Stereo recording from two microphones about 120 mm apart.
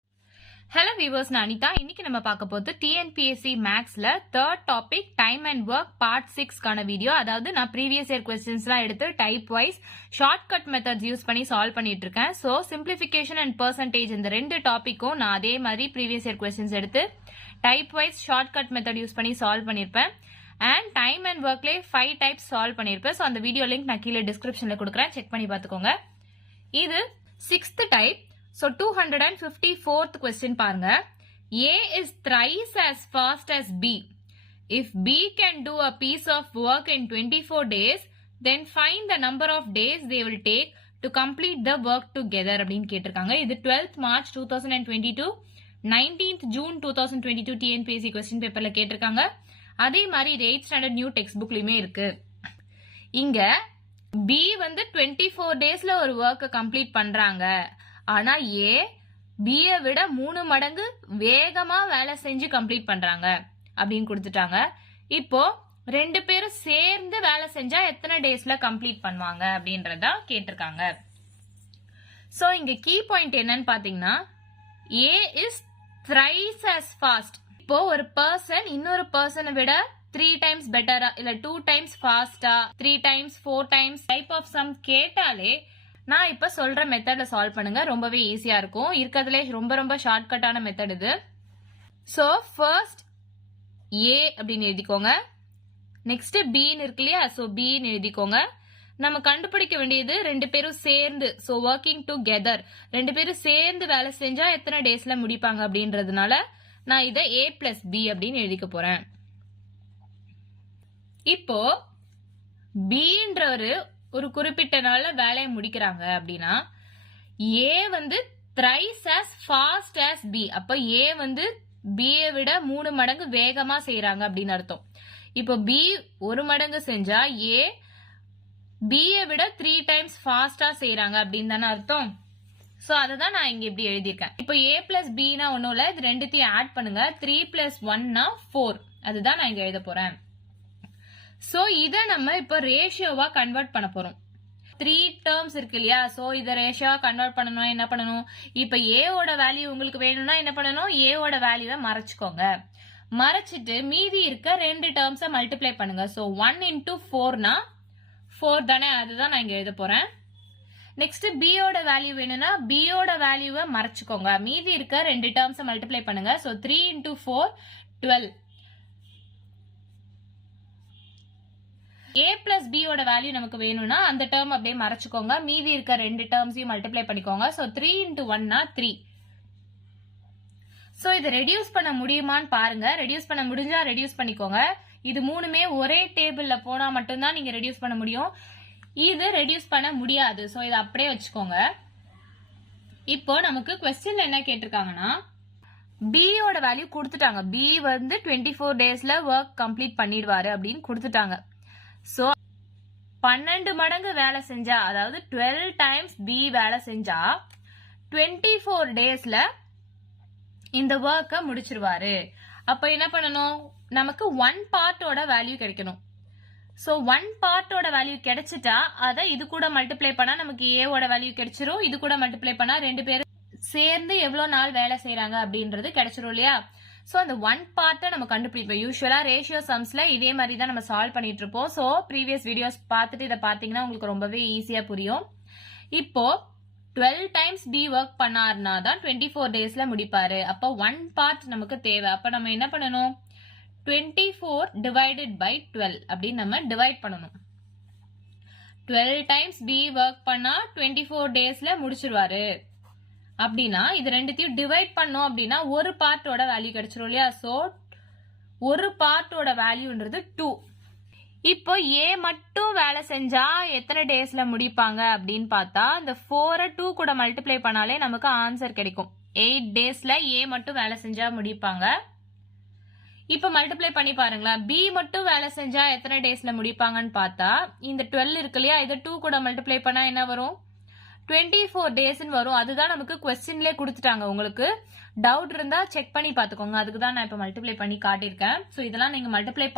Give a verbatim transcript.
Hello viewers, நான் அனிதா. இன்னைக்கு நம்ம பார்க்க போறது T N P S C Mathsல third topic time and work part six கான வீடியோ. அதாவது நான் previous year questionsலாம் எடுத்து type wise shortcut methods use பண்ணி சால்வ் பண்ணிட்டு இருக்கேன். So simplification and percentage இந்த ரெண்டு டாபிக்கும் நான் அதே மாதிரி previous year questions எடுத்து type wise shortcut method use பண்ணி solve பண்ணிருப்பேன். And time and workல five types solve பண்ணிருப்பேன். So அந்த வீடியோ லிங்க் நான் கீழ descriptionல கொடுக்கிறேன். செக் பண்ணி பாத்துக்கோங்க. இது sixth type. So two hundred fifty-fourth question பாருங்க. A is thrice as fast as B. If B can do a piece of work in twenty-four days, then find the number of days they will take to complete the work together அப்படினு கேட்டிருக்காங்க. இது twelfth March twenty twenty-two, nineteenth June twenty twenty-two T N P S C question paperல கேட்டிருக்காங்க. அதே மாதிரி இது eighth standard new textbookலயுமே இருக்கு. இங்க B வந்து twenty-four daysல ஒரு work கம்ப்ளீட் பண்றாங்க. ஆனா A B ஐ விட மூணு மடங்கு வேகமா வேலை செஞ்சு கம்ப்ளீட் பண்றாங்க அப்படின்னு கொடுத்துட்டாங்க. இப்போ ரெண்டு பேரும் சேர்ந்து வேலை செஞ்சா எத்தனை டேஸ்ல கம்ப்ளீட் பண்ணுவாங்க அப்படின்றத கேட்டிருக்காங்க. சோ இங்க கீ பாயிண்ட் என்னன்னு பாத்தீங்கன்னா A is thrice as fast. இப்போ ஒரு பர்சன் இன்னொரு பர்சனை விட த்ரீ டைம்ஸ் பெட்டரா இல்ல டூ டைம்ஸ் ஃபாஸ்டா three times four times type of some கேட்டாலே நான் இப்ப சொல்ற மெத்தட்ல சால்வ் பண்ணுங்க. ரொம்பவே ஈஸியா இருக்கும். இருக்கிறதுலே ரொம்ப ரொம்ப ஷார்ட்கட்டான மெத்தட் இது. சோ ஃபர்ஸ்ட் A அப்படின்னு எழுதிக்கோங்க. நெக்ஸ்ட் B ன்னு இருக்கு இல்லையா, சோ B ன்னு எழுதிக்கோங்க. நம்ம கண்டுபிடிக்க வேண்டியது ரெண்டு பேரும் சேர்ந்து, சோ ஒர்க்கிங் டுகெதர், ரெண்டு பேரும் சேர்ந்து வேலை செஞ்சா எத்தனை டேஸ்ல முடிப்பாங்க அப்படின்றதுனால நான் இதை A பிளஸ் B அப்படின்னு எழுதிக்க போறேன். இப்போ Bன்றவரு ஒரு குறிப்பிட்ட நாள்ல வேலையை முடிக்கிறாங்க அப்படின்னா A வந்து thrice as fast as B. அப்ப A வந்து B ஐ விட மூணு மடங்கு வேகமா செய்யறாங்க அப்படின்னு அர்த்தம். இப்போ B ஒரு மடங்கு செஞ்சா A B ஐ விட த்ரீ டைம்ஸ் ஃபாஸ்டா செய்யறாங்க அப்படின்னு தானே அர்த்தம். சோ அததான் நான் இங்க இப்படி எழுதியிருக்கேன். இப்போ A பிளஸ் B னா ஒன்னும் இல்ல, இது ரெண்டுத்தையும் ஆட் பண்ணுங்க. த்ரீ பிளஸ் ஒன்னா ஃபோர், அதுதான் நான் இங்க எழுத போறேன். சோ இத நம்ம இப்ப ரேஷியோவா கன்வெர்ட் பண்ண போறோம். த்ரீ டேர்ம்ஸ் இருக்கு இல்லையா, சோ இத ரேஷியோவா கன்வெர்ட் பண்ணனும். என்ன பண்ணணும், இப்ப A ஓட வேல்யூ உங்களுக்கு வேணும்னா என்ன பண்ணணும், A ஓட வேல்யூவை மறைச்சுக்கோங்க. மறைச்சிட்டு மீதி இருக்க ரெண்டு டேர்ம்ஸை மல்டிப்ளை பண்ணுங்க. சோ ஒன் இன்டூ ஃபோர்னா ஃபோர் தானே, அதுதான் நான் இங்க எழுத போறேன். நெக்ஸ்ட் B ஓட வேல்யூ வேணும்னா B ஓட வேல்யூவை மறைச்சுக்கோங்க. மீதி இருக்க ரெண்டு டேர்ம்ஸை மல்டிப்ளை பண்ணுங்க. So three into four twelve. A plus B ஓட வேல்யூ நமக்கு வேணும்னா அந்த டேர்ம் அப்படியே மறைச்சுக்கோங்க. மீதி இருக்க ரெண்டு டேர்ம்ஸையும் மல்டிப்ளை பண்ணிக்கோங்க. சோ த்ரீ இன்டூ ஒன்னா த்ரீ. சோ இதை ரெடியூஸ் பண்ண முடியுமான்னு பாருங்க. ரெடியூஸ் பண்ண முடிஞ்சா ரெடியூஸ் பண்ணிக்கோங்க. இது மூணுமே ஒரே டேபிள்ல போனா மட்டும்தான் நீங்க ரெடியூஸ் பண்ண முடியும். இது ரெடியூஸ் பண்ண முடியாது. சோ இதை அப்படியே வச்சுக்கோங்க. இப்போ நமக்கு क्वेश्चनல என்ன கேட்டிருக்காங்கன்னா B ஓட வேல்யூ கொடுத்துட்டாங்க. B வந்து டுவெண்ட்டி ஃபோர் டேஸ்ல ஒர்க் கம்ப்ளீட் பண்ணிடுவாரு அப்படின்னு கொடுத்துட்டாங்க. சோ பன்னெண்டு மடங்கு வேலை செஞ்சா, அதாவது டுவெல் டைம்ஸ் B வேலை செஞ்சா டுவெண்ட்டி ஃபோர் டேஸ்ல இந்த ஒர்க்க முடிச்சிருவாரு. அப்ப என்ன பண்ணணும், நமக்கு ஒன் பார்ட்டோட வேல்யூ கிடைக்கணும். சோ ஒன் பார்ட்டோட வேல்யூ கிடைச்சிட்டா அதை இது கூட மல்டிப்ளை பண்ணா நமக்கு A ஓட வேல்யூ கிடைச்சிரும். இது கூட மல்டிப்ளை பண்ணா ரெண்டு பேரும் சேர்ந்து எவ்வளவு நாள் வேலை செய்யறாங்க அப்படின்றது கிடைச்சிரும் இல்லையா. சோ அந்த ஒன் பார்ட்டை நம்ம கண்டுபிடிப்போம். யூஸ்வலா ரேஷியோ சம்ஸ்ல இதே மாதிரி தான் நம்ம சால்வ் பண்ணிட்டு இருப்போம். சோ ப்ரீவியஸ் வீடியோஸ் பார்த்துட்டு இதை பாத்தீங்கன்னா உங்களுக்கு ரொம்பவே ஈஸியா புரியும். இப்போ டுவெல் டைம்ஸ் B ஒர்க் பண்ணாருனா தான் டுவெண்ட்டி ஃபோர் டேஸ்ல முடிப்பாரு. அப்ப ஒன் பார்ட் நமக்கு தேவை. அப்ப நம்ம என்ன பண்ணணும், twenty four divided by twelve அப்படின்னு நம்ம டிவைட் பண்ணணும். டுவெல் டைம்ஸ் B ஒர்க் பண்ணா டுவெண்ட்டி ஃபோர் டேஸ்ல முடிச்சிருவாரு அப்படின்னா இது ரெண்டுத்தையும் டிவைட் பண்ணோம் அப்படின்னா ஒரு பார்ட்டோட வேல்யூ கிடைச்சிரும் இல்லையா. சோ ஒரு பார்ட்டோட வேல்யூன்றது டூ. இப்போ A மட்டும் வேலை செஞ்சா எத்தனை டேஸ்ல முடிப்பாங்க அப்படின்னு பார்த்தா இந்த ஃபோரை டூ கூட மல்டிப்ளை பண்ணாலே நமக்கு ஆன்சர் கிடைக்கும். எயிட் டேஸ்ல A மட்டும் வேலை செஞ்சா முடிப்பாங்க. இப்ப மல்டிப்ளை பண்ணி பாருங்களேன். B மட்டும் வேலை செஞ்சா எத்தனை டேஸ்ல முடிப்பாங்கன்னு பார்த்தா இந்த டுவெல் இருக்கு இல்லையா, இதை டூ கூட மல்டிப்ளை பண்ணா என்ன வரும், டுவெண்ட்டி ஃபோர் டேஸ் வரும். அதுதான் நமக்கு क्वेश्चनலயே கொடுத்துட்டாங்க. உங்களுக்கு டவுட் இருந்தா செக் பண்ணி பாத்துக்கோங்க. அதுக்கு தான் நான் இப்ப மல்டிப்ளை பண்ணி காட்டியிருக்கேன். சோ இதெல்லாம் நீங்க மல்டிப்ளை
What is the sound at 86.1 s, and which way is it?
A woman's voice, 30° left (ahead or behind).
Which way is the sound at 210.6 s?
30° left (ahead or behind).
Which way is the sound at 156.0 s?
35° left (ahead or behind).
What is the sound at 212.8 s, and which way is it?
Speech, 35° left (ahead or behind).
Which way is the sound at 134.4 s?
40° left (ahead or behind).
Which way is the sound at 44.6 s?
50° left (ahead or behind).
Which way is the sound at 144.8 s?
30° left (ahead or behind).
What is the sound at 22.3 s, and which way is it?
A woman's voice, 15° left (ahead or behind).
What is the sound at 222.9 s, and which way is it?
A woman's voice, 35° left (ahead or behind).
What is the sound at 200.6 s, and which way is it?
A woman's voice, 25° left (ahead or behind).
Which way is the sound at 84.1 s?
55° left (ahead or behind).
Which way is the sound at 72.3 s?
20° left (ahead or behind).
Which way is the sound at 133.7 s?
10° left (ahead or behind).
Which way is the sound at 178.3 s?
45° left (ahead or behind).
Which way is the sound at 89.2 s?
35° left (ahead or behind).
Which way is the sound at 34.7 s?
45° left (ahead or behind).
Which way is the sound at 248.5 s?
40° left (ahead or behind).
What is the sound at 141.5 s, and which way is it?
A woman's voice, 40° left (ahead or behind).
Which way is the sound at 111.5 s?
50° left (ahead or behind).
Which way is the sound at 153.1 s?
35° left (ahead or behind).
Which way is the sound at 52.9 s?
35° left (ahead or behind).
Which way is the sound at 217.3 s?
20° left (ahead or behind).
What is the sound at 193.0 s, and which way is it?
A woman's voice, 45° left (ahead or behind).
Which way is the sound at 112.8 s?
40° left (ahead or behind).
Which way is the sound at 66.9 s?
40° left (ahead or behind).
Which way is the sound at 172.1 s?
40° left (ahead or behind).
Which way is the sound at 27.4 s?
30° left (ahead or behind).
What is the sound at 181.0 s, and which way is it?
A woman's voice, 30° left (ahead or behind).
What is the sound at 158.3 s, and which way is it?
A woman's voice, 55° left (ahead or behind).